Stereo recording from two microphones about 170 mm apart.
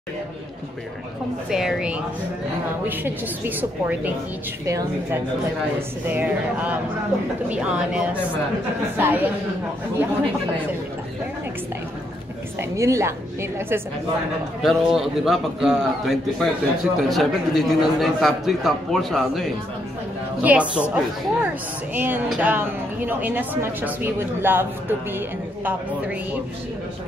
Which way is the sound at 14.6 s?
Centre (ahead or behind).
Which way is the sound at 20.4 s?
5° right (ahead or behind).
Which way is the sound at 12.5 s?
15° right (ahead or behind).